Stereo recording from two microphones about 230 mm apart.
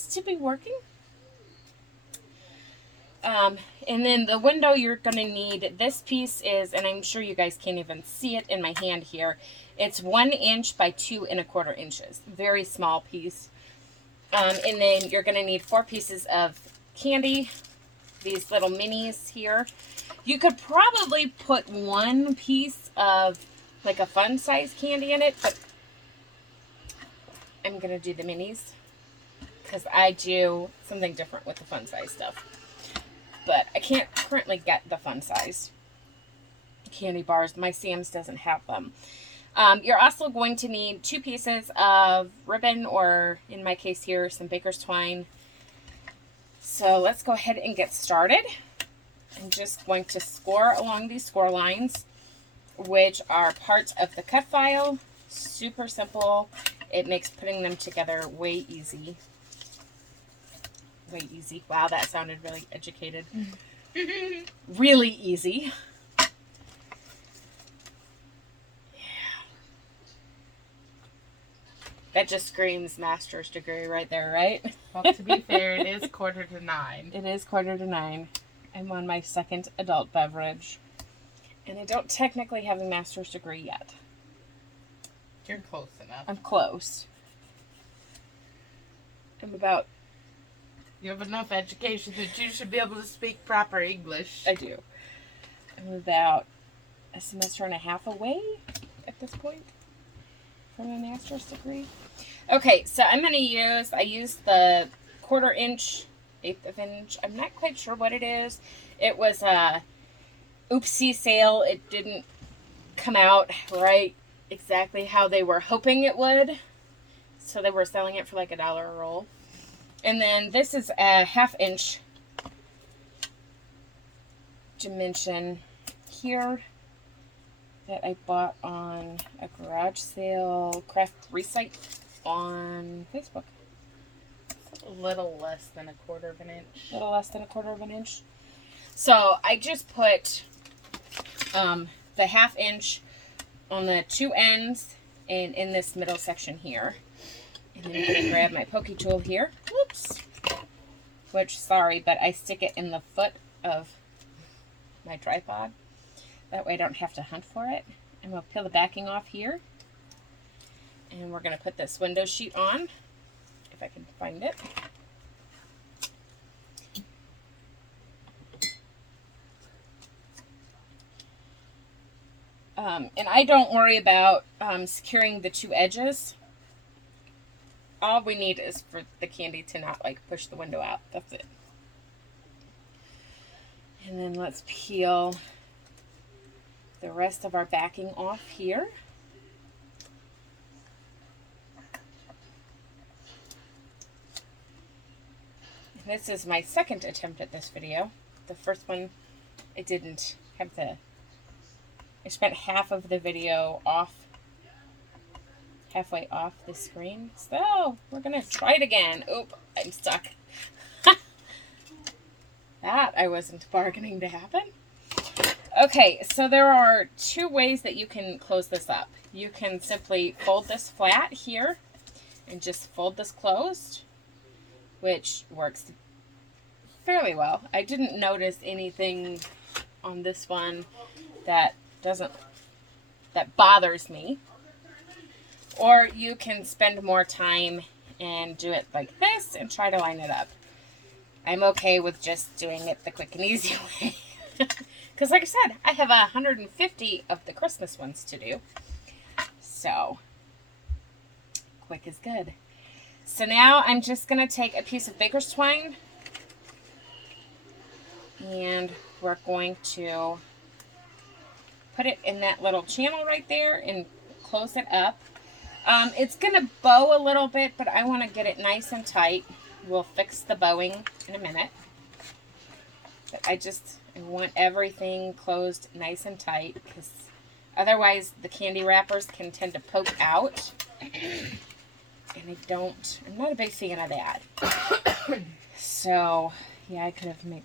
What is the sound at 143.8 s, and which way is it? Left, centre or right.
A woman's voice, right.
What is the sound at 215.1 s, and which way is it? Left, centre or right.
Cutlery, centre.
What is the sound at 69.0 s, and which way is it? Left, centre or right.
Whispering, right.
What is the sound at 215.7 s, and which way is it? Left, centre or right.
A woman's voice, right.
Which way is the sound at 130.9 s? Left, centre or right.
Right.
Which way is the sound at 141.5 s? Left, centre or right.
Right.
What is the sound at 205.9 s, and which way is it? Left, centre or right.
A woman's voice, right.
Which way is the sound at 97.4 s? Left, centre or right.
Right.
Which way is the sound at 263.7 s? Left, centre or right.
Right.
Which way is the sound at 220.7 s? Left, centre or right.
Right.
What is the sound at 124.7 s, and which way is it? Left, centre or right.
A woman's voice, right.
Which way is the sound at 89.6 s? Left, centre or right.
Right.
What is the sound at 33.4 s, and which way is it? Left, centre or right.
A woman's voice, right.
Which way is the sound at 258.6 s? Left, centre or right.
Right.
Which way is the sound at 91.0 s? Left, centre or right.
Centre.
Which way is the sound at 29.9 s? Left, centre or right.
Right.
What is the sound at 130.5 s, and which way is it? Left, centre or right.
Speech, centre.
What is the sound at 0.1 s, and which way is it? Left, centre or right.
A woman's voice, right.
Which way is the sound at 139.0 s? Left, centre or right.
Right.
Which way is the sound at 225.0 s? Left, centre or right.
Right.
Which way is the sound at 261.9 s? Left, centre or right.
Right.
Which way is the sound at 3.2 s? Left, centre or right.
Right.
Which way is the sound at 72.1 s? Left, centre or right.
Right.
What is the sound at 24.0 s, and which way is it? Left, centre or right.
A woman's voice, right.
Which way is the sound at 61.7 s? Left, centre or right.
Right.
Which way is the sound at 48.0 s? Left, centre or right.
Right.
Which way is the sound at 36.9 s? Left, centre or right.
Right.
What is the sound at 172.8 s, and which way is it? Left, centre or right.
Speech, right.